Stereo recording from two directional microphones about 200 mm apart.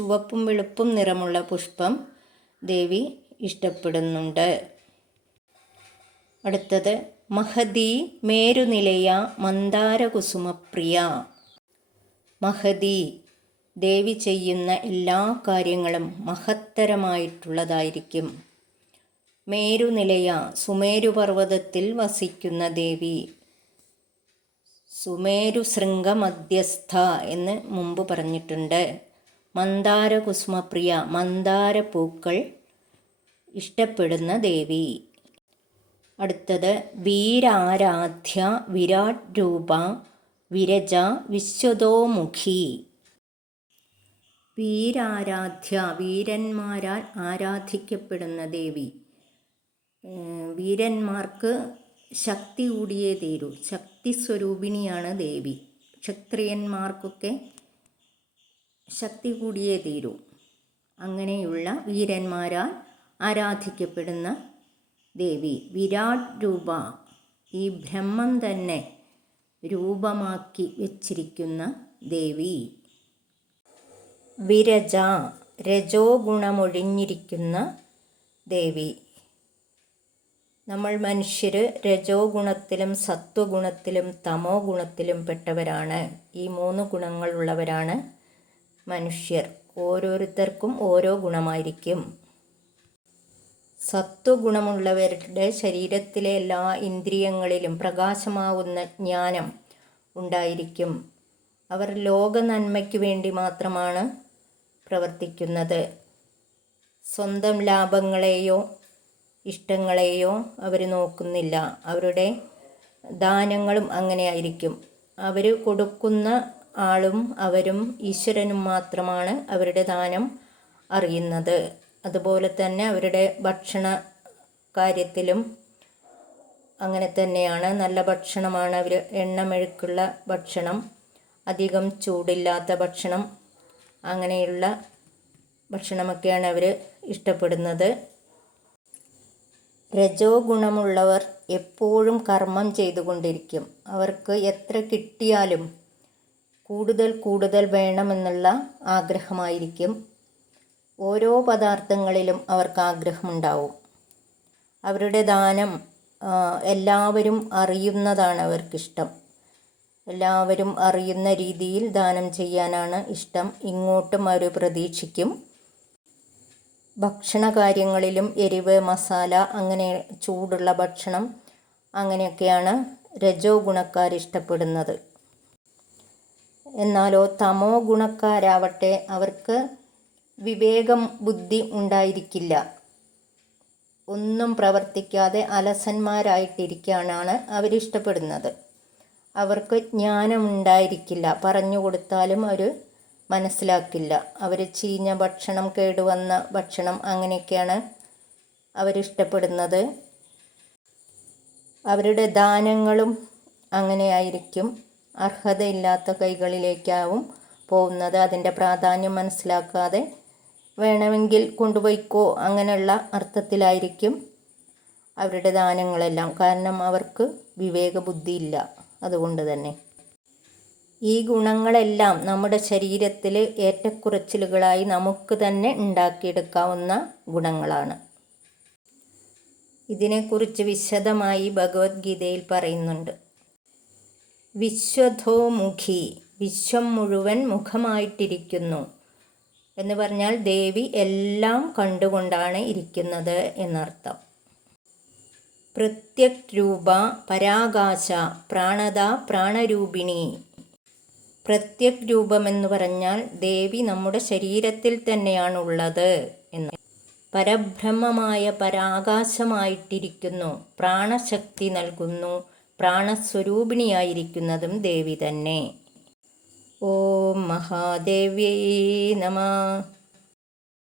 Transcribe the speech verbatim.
ചുവപ്പും വെളുപ്പും നിറമുള്ള പുഷ്പം ദേവി ഇഷ്ടപ്പെടുന്നുണ്ട്. അടുത്തത് മഹതി മേരുനിലയ മന്ദാരകുസുമപ്രിയ. മഹതി ദേവി ചെയ്യുന്ന എല്ലാ കാര്യങ്ങളും മഹത്തരമായിട്ടുള്ളതായിരിക്കും. മേരുനിലയ സുമേരുപർവ്വതത്തിൽ വസിക്കുന്ന ദേവി. സുമേരു ശൃംഗമധ്യസ്ഥ എന്ന് മുമ്പ് പറഞ്ഞിട്ടുണ്ട്. മന്ദാര കുസുമപ്രിയ മന്ദാര പൂക്കൾ ഇഷ്ടപ്പെടുന്ന ദേവി. അടുത്തത് വീരാരാധ്യ വിരാട് രൂപ വിരജ വിശ്വതോമുഖി. വീരാരാധ്യ വീരന്മാരാൽ ആരാധിക്കപ്പെടുന്ന ദേവി. വീരന്മാർക്ക് ശക്തി കൂടിയേ തീരൂ. ശക്തി സ്വരൂപിണിയാണ് ദേവി. ക്ഷത്രിയന്മാർക്കൊക്കെ ശക്തി കൂടിയേ തീരൂ. അങ്ങനെയുള്ള വീരന്മാരാൽ ആരാധിക്കപ്പെടുന്ന ദേവി. വിരാട് രൂപ ഈ ബ്രഹ്മം തന്നെ രൂപമാക്കി വച്ചിരിക്കുന്ന ദേവി. വിരജ രജോ ഗുണമൊഴിഞ്ഞിരിക്കുന്ന ദേവി. നമ്മൾ മനുഷ്യർ രജോ ഗുണത്തിലും സത്വഗുണത്തിലും തമോ ഗുണത്തിലും പെട്ടവരാണ്. ഈ മൂന്ന് ഗുണങ്ങളുള്ളവരാണ് മനുഷ്യർ. ഓരോരുത്തർക്കും ഓരോ ഗുണമായിരിക്കും. സത്വഗുണമുള്ളവരുടെ ശരീരത്തിലെ എല്ലാ ഇന്ദ്രിയങ്ങളിലും പ്രകാശമാവുന്ന ജ്ഞാനം ഉണ്ടായിരിക്കും. അവർ ലോക നന്മയ്ക്ക് വേണ്ടി മാത്രമാണ് പ്രവർത്തിക്കുന്നത്. സ്വന്തം ലാഭങ്ങളെയോ ഇഷ്ടങ്ങളെയോ അവർ നോക്കുന്നില്ല. അവരുടെ ദാനങ്ങളും അങ്ങനെ ആയിരിക്കും. അവർ കൊടുക്കുന്ന ആളും അവരും ഈശ്വരനും മാത്രമാണ് അവരുടെ ദാനം അറിയുന്നത്. അതുപോലെ തന്നെ അവരുടെ ഭക്ഷണ കാര്യത്തിലും അങ്ങനെ തന്നെയാണ്. നല്ല ഭക്ഷണമാണ് അവർ. എണ്ണമെഴുക്കുള്ള ഭക്ഷണം, അധികം ചൂടില്ലാത്ത ഭക്ഷണം, അങ്ങനെയുള്ള ഭക്ഷണമൊക്കെയാണ് അവർ ഇഷ്ടപ്പെടുന്നത്. രജോ ഗുണമുള്ളവർ എപ്പോഴും കർമ്മം ചെയ്തുകൊണ്ടിരിക്കും. അവർക്ക് എത്ര കിട്ടിയാലും കൂടുതൽ കൂടുതൽ വേണമെന്നുള്ള ആഗ്രഹമായിരിക്കും. ഓരോ പദാർത്ഥങ്ങളിലും അവർക്ക് ആഗ്രഹമുണ്ടാവും. അവരുടെ ദാനം എല്ലാവരും അറിയുന്നതാണ് അവർക്കിഷ്ടം. എല്ലാവരും അറിയുന്ന രീതിയിൽ ദാനം ചെയ്യാനാണ് ഇഷ്ടം. ഇങ്ങോട്ടും അവർ പ്രതീക്ഷിക്കും. ഭക്ഷണ കാര്യങ്ങളിലും എരിവ്, മസാല, അങ്ങനെ ചൂടുള്ള ഭക്ഷണം, അങ്ങനെയൊക്കെയാണ് രജോ ഗുണക്കാർ ഇഷ്ടപ്പെടുന്നത്. എന്നാലോ തമോ ഗുണക്കാരാവട്ടെ അവർക്ക് വിവേകം, ബുദ്ധി ഉണ്ടായിരിക്കില്ല. ഒന്നും പ്രവർത്തിക്കാതെ അലസന്മാരായിട്ടിരിക്കാനാണ് അവരിഷ്ടപ്പെടുന്നത്. അവർക്ക് ജ്ഞാനം ഉണ്ടായിരിക്കില്ല. പറഞ്ഞു കൊടുത്താലും അവർ മനസ്സിലാക്കില്ല. അവർ ചീഞ്ഞ ഭക്ഷണം, കേടുവന്ന ഭക്ഷണം, അങ്ങനെയൊക്കെയാണ് അവരിഷ്ടപ്പെടുന്നത്. അവരുടെ ദാനങ്ങളും അങ്ങനെയായിരിക്കും. അർഹതയില്ലാത്ത കൈകളിലേക്കാവും പോകുന്നത്. അതിൻ്റെ പ്രാധാന്യം മനസ്സിലാക്കാതെ വേണമെങ്കിൽ കൊണ്ടുപോയിക്കോ അങ്ങനെയുള്ള അർത്ഥത്തിലായിരിക്കും അവരുടെ ദാനങ്ങളെല്ലാം. കാരണം അവർക്ക് വിവേകബുദ്ധിയില്ല. അതുകൊണ്ട് തന്നെ ഈ ഗുണങ്ങളെല്ലാം നമ്മുടെ ശരീരത്തിൽ ഏറ്റക്കുറച്ചിലുകളായി നമുക്ക് തന്നെ ഉണ്ടാക്കിയെടുക്കാവുന്ന ഗുണങ്ങളാണ്. ഇതിനെക്കുറിച്ച് വിശദമായി ഭഗവത്ഗീതയിൽ പറയുന്നുണ്ട്. വിശ്വതോമുഖി, വിശ്വം മുഴുവൻ മുഖമായിട്ടിരിക്കുന്നു എന്ന് പറഞ്ഞാൽ ദേവി എല്ലാം കണ്ടുകൊണ്ടാണ് ഇരിക്കുന്നത് എന്നർത്ഥം. പ്രത്യക് രൂപ പരാകാശ പ്രാണദ പ്രാണരൂപിണി. പ്രത്യക് രൂപമെന്ന് പറഞ്ഞാൽ ദേവി നമ്മുടെ ശരീരത്തിൽ തന്നെയാണുള്ളത് എന്ന്. പരബ്രഹ്മമായ പരാകാശമായിട്ടിരിക്കുന്നു. പ്രാണശക്തി നൽകുന്നു. പ്രാണസ്വരൂപിണിയായിരിക്കുന്നതും ദേവി തന്നെ. ഓം മഹാദേവ്യൈ നമഃ.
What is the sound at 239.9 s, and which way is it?
Speech, centre (ahead or behind).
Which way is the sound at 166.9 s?
20° right (ahead or behind).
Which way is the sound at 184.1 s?
20° right (ahead or behind).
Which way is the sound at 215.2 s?
25° right (ahead or behind).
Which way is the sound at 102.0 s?
25° right (ahead or behind).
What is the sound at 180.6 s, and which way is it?
A woman's voice, 20° right (ahead or behind).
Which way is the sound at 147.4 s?
20° right (ahead or behind).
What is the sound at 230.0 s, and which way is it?
Speech, 5° right (ahead or behind).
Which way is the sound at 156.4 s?
5° right (ahead or behind).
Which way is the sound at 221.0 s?
25° right (ahead or behind).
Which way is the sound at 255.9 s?
25° right (ahead or behind).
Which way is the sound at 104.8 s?
30° right (ahead or behind).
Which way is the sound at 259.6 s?
5° left (ahead or behind).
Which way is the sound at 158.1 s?
20° right (ahead or behind).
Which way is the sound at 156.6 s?
20° right (ahead or behind).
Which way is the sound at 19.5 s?
30° right (ahead or behind).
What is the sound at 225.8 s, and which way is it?
Speech, 25° right (ahead or behind).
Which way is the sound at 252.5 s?
25° right (ahead or behind).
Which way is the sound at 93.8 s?
25° right (ahead or behind).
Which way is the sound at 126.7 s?
25° right (ahead or behind).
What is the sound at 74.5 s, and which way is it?
Speech, 30° right (ahead or behind).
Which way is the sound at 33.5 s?
25° right (ahead or behind).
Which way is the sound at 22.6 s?
25° right (ahead or behind).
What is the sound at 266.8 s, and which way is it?
Mantra, 25° right (ahead or behind).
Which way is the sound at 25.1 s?
30° right (ahead or behind).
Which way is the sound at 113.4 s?
30° right (ahead or behind).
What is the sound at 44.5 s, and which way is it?
A woman's voice, 5° right (ahead or behind).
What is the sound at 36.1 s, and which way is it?
A woman's voice, 25° right (ahead or behind).